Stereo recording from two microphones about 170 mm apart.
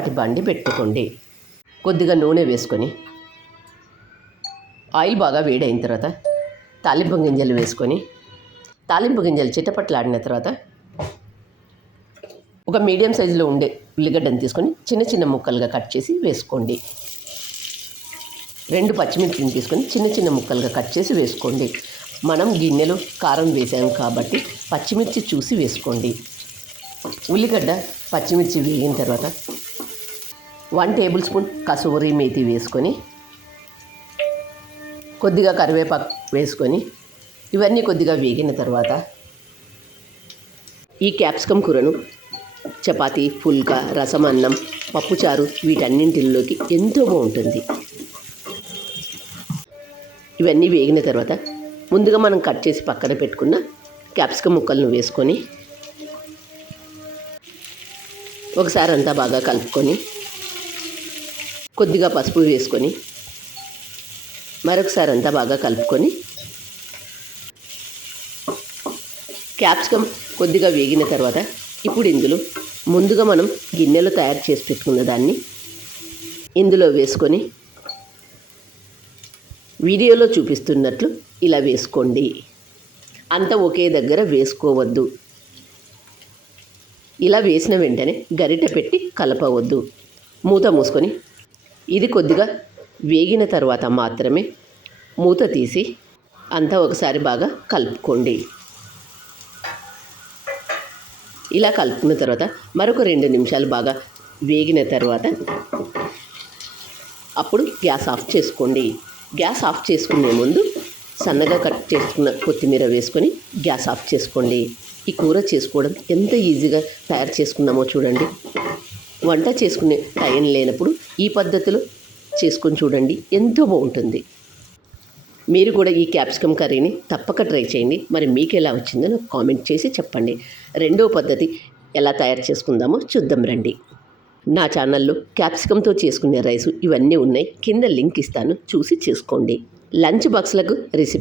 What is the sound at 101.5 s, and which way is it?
Speech, 25° right (ahead or behind).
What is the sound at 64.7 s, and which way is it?
Speech, 20° right (ahead or behind).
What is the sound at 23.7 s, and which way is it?
Speech, 20° right (ahead or behind).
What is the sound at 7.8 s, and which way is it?
Speech, 40° right (ahead or behind).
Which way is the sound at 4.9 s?
30° right (ahead or behind).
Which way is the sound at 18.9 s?
25° right (ahead or behind).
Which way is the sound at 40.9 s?
25° right (ahead or behind).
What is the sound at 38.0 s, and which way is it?
Speech, 35° right (ahead or behind).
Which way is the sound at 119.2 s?
25° right (ahead or behind).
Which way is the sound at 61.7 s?
25° right (ahead or behind).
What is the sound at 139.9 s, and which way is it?
Speech, 30° right (ahead or behind).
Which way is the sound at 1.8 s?
25° right (ahead or behind).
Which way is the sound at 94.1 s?
25° right (ahead or behind).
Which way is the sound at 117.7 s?
20° right (ahead or behind).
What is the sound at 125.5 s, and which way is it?
Speech, 25° right (ahead or behind).